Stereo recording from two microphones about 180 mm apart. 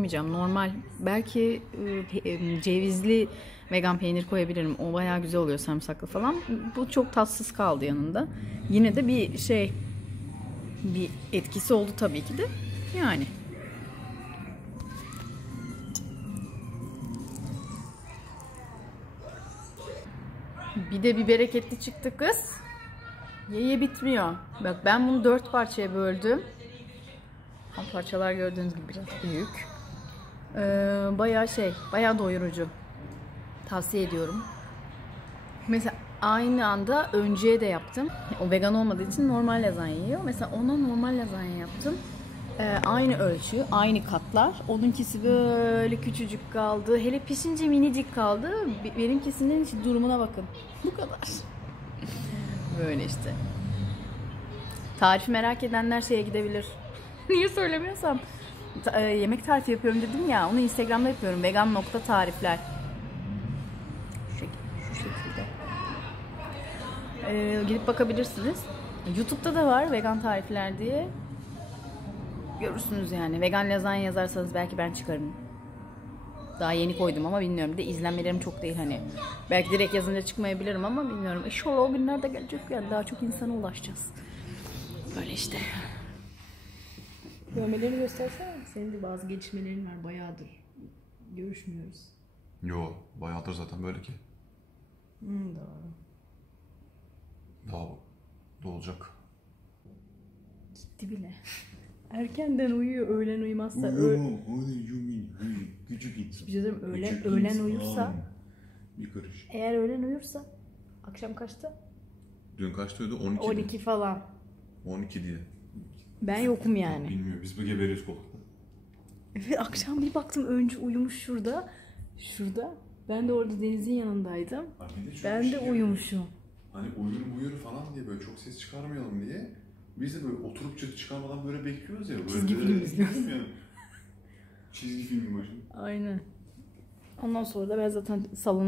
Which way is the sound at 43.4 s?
25° left (ahead or behind).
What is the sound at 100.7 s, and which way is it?
A woman's voice, 15° right (ahead or behind).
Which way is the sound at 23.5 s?
10° left (ahead or behind).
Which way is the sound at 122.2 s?
25° right (ahead or behind).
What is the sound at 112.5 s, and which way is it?
A man's voice, 25° left (ahead or behind).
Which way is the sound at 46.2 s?
5° left (ahead or behind).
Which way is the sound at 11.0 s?
5° left (ahead or behind).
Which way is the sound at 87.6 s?
35° right (ahead or behind).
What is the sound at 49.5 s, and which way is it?
A woman's voice, 45° left (ahead or behind).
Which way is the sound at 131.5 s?
10° left (ahead or behind).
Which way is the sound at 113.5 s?
10° right (ahead or behind).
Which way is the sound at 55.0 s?
5° left (ahead or behind).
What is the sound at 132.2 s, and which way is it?
A man's voice, 10° right (ahead or behind).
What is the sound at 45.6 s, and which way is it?
Speech, centre (ahead or behind).